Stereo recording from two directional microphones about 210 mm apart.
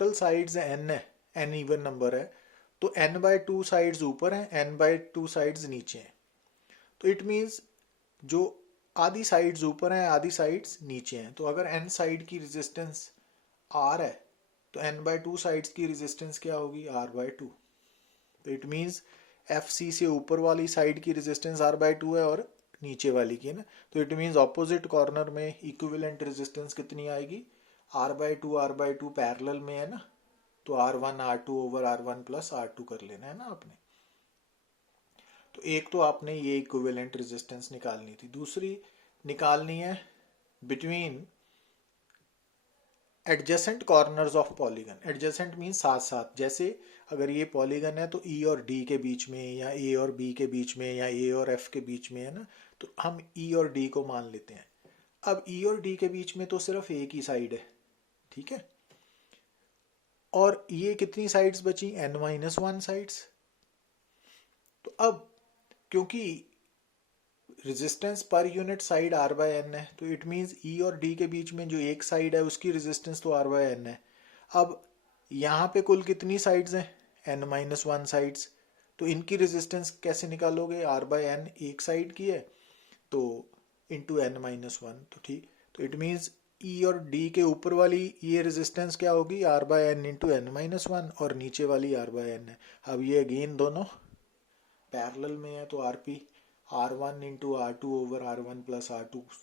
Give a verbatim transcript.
Total sides n है, n even number है, तो n बाय टू साइड्स ऊपर है, n बाय टू साइड्स नीचे हैं। तो इट मीन्स जो आधी साइड्स ऊपर हैं, आधी साइड्स नीचे हैं। तो अगर n साइड की रेजिस्टेंस r है तो n बाय टू साइड्स की रेजिस्टेंस क्या होगी, r बाय टू। तो इट मीन्स एफ सी से ऊपर वाली साइड की रेजिस्टेंस r बाय टू है और नीचे वाली की है ना, तो इट मीन्स ऑपोजिट कॉर्नर में इक्विवेलेंट रेजिस्टेंस कितनी आएगी, r by two r by two parallel में है ना, तो are one are to over are one plus are to कर लेना है ना आपने। तो एक तो आपने ये इक्विवेलेंट रेजिस्टेंस निकालनी थी, दूसरी निकालनी है between adjacent corners of polygon. Adjacent mean साथ साथ, जैसे अगर ये पॉलीगन है तो E और D के बीच में, या A और B के बीच में, या A और F के बीच में है ना, तो हम E और D को मान लेते हैं। अब E और D के बीच में तो सिर्फ एक ही साइड है, ठीक है, और ये कितनी साइड्स बची, n माइनस वन साइड्स। तो अब क्योंकि resistance per unit side r bye N है, तो इट मींस E और D के बीच में जो एक साइड है उसकी रेजिस्टेंस तो r बाय एन है। अब यहाँ पे कुल कितनी साइड्स हैं, n माइनस वन साइड्स, तो इनकी रेजिस्टेंस कैसे निकालोगे, r बाय एन एक साइड की है तो इंटू एन माइनस वन, तो ठीक, तो इट मींस E और D के ऊपर वाली ये रेजिस्टेंस क्या होगी, r bye N into N minus one, और नीचे वाली r बाय एन है। अब ये अगेन दोनों पैरेलल में है, तो R P R one into are to over are one plus are to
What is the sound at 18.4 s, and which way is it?
Speech, 35° left (ahead or behind).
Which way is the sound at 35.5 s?
30° left (ahead or behind).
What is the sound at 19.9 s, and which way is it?
Speech, 40° left (ahead or behind).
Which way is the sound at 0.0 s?
35° left (ahead or behind).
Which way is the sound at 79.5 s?
40° left (ahead or behind).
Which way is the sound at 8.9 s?
40° left (ahead or behind).